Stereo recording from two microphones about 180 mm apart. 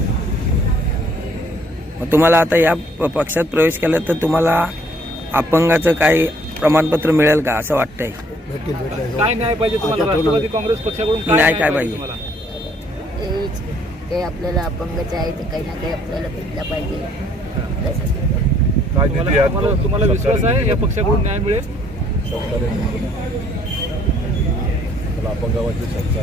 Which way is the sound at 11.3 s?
10° right (ahead or behind).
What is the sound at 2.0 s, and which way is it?
A man's voice, 10° right (ahead or behind).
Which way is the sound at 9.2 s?
35° right (ahead or behind).